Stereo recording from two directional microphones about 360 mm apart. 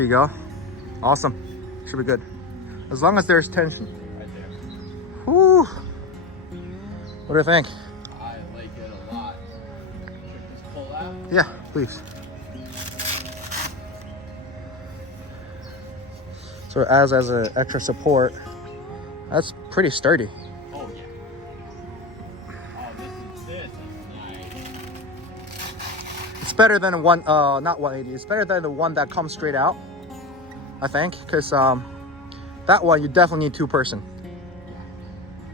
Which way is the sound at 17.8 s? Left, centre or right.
Right.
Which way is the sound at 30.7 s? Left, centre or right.
Centre.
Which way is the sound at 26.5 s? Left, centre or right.
Centre.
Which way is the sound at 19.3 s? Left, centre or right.
Centre.